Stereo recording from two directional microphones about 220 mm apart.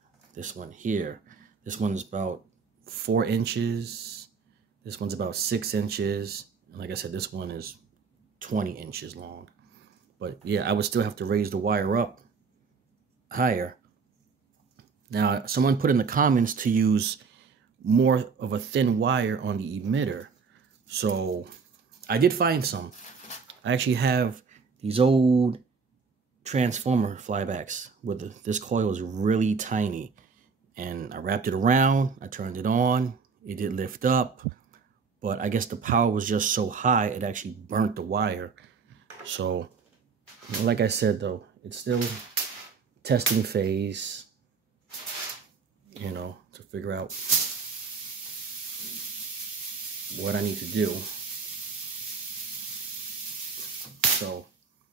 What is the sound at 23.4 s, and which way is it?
Speech, 60° right (ahead or behind).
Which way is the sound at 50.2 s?
55° right (ahead or behind).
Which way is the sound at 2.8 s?
45° right (ahead or behind).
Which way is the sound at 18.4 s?
55° right (ahead or behind).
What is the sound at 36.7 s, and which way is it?
Speech, 35° right (ahead or behind).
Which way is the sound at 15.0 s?
45° right (ahead or behind).